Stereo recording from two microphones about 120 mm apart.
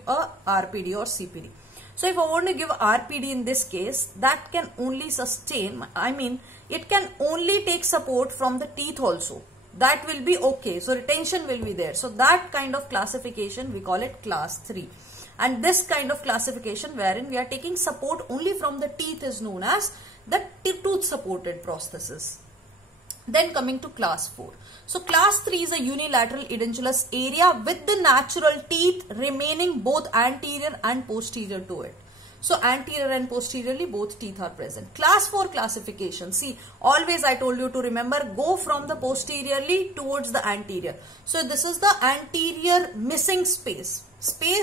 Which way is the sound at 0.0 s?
25° right (ahead or behind).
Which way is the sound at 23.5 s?
40° right (ahead or behind).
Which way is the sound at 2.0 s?
15° right (ahead or behind).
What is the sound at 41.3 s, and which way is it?
A woman's voice, 30° right (ahead or behind).